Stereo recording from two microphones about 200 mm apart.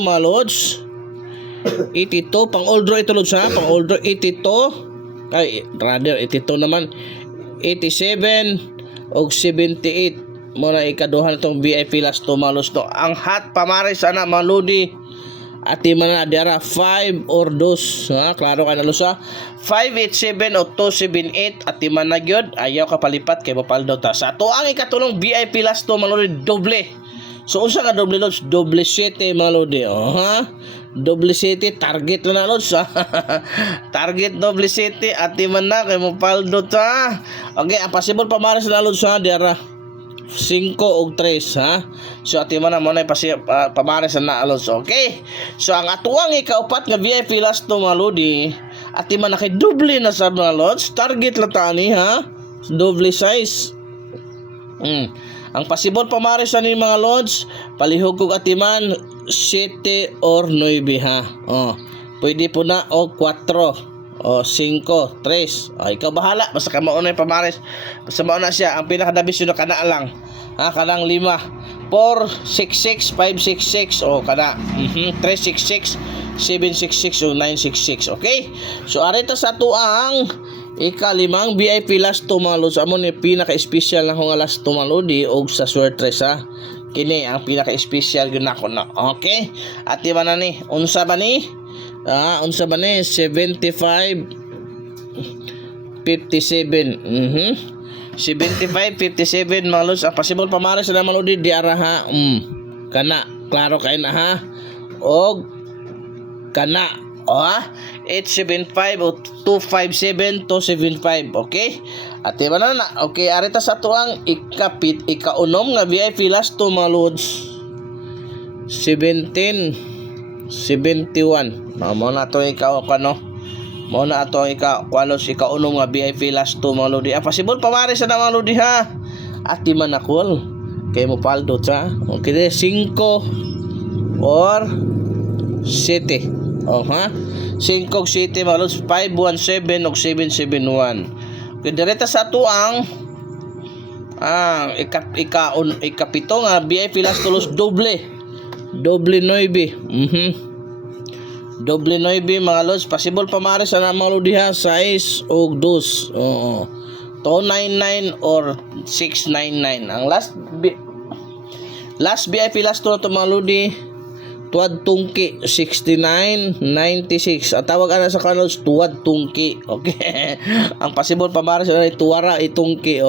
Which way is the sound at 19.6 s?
20° left (ahead or behind).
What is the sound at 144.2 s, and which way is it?
Speech, 20° left (ahead or behind).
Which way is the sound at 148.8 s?
35° left (ahead or behind).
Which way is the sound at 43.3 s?
15° left (ahead or behind).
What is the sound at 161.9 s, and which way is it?
Speech, 20° left (ahead or behind).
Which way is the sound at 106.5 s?
30° left (ahead or behind).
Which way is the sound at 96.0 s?
30° left (ahead or behind).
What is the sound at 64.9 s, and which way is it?
Speech, 30° left (ahead or behind).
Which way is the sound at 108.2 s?
15° left (ahead or behind).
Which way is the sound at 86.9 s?
25° left (ahead or behind).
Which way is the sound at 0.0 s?
35° left (ahead or behind).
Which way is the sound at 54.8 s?
30° left (ahead or behind).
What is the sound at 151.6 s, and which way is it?
Speech, 25° left (ahead or behind).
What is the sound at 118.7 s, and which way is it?
Speech, 35° left (ahead or behind).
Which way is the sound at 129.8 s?
25° left (ahead or behind).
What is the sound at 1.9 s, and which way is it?
Speech, 35° left (ahead or behind).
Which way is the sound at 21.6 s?
20° left (ahead or behind).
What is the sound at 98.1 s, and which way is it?
Speech, 20° left (ahead or behind).